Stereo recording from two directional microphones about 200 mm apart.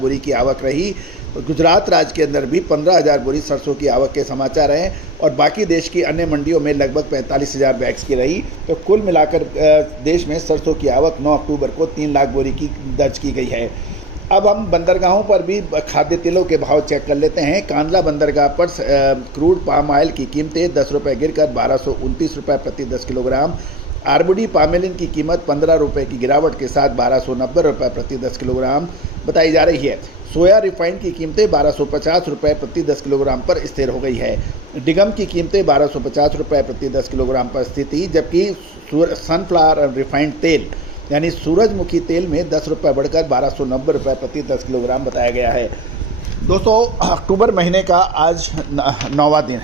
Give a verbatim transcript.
बोरी की आवक रही। गुजरात राज्य के अंदर भी पंद्रह हज़ार बोरी सरसों की आवक के समाचार हैं और बाकी देश की अन्य मंडियों में लगभग पैंतालीस हज़ार बैग्स की रही। तो कुल मिलाकर देश में सरसों की आवक नौ अक्टूबर को तीन लाख बोरी की दर्ज की गई है। अब हम बंदरगाहों पर भी खाद्य तेलों के भाव चेक कर लेते हैं। कांडला बंदरगाह पर क्रूड पाम ऑयल की कीमतें दस रुपये गिरकर बारह सौ उनतीस रुपये प्रति दस किलोग्राम। आरबुडी पामेलिन की कीमत पंद्रह रुपये की गिरावट के साथ बारह सौ नब्बे रुपये प्रति दस किलोग्राम बताई जा रही है। सोया रिफाइंड की कीमतें बारह सौ पचास रुपये प्रति दस किलोग्राम पर स्थिर हो गई है। डिगम की कीमतें बारह सौ पचास रुपये प्रति दस किलोग्राम पर स्थित थी, जबकि सनफ्लावर रिफाइंड तेल यानी सूरजमुखी तेल में दस रुपये बढ़कर बारह सौ नब्बे रुपये प्रति दस किलोग्राम बताया गया है। दोस्तों, अक्टूबर महीने का आज नौवां दिन है।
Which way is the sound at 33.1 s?
50° right (ahead or behind).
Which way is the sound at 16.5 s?
40° right (ahead or behind).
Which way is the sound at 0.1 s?
50° right (ahead or behind).